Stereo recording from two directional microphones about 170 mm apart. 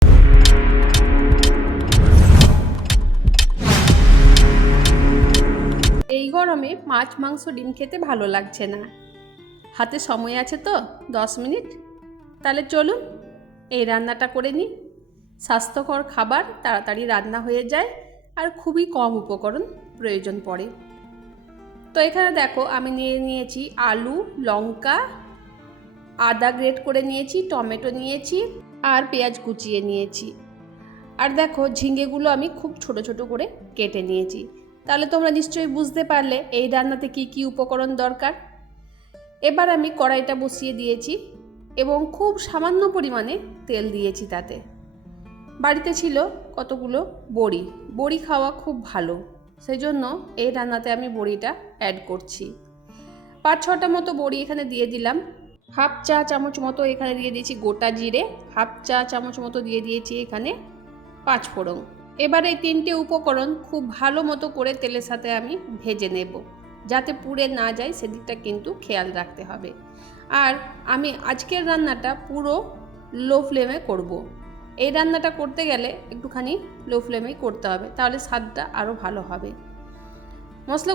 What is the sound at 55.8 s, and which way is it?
A woman's voice, 40° right (ahead or behind).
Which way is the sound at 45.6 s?
25° right (ahead or behind).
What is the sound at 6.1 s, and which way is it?
A woman's voice, 35° right (ahead or behind).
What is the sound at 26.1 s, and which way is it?
A woman's voice, 30° right (ahead or behind).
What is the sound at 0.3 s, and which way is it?
Music, centre (ahead or behind).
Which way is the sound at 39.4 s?
30° right (ahead or behind).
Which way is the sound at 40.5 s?
30° right (ahead or behind).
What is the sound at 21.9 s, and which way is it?
A woman's voice, 30° right (ahead or behind).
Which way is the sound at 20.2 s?
30° right (ahead or behind).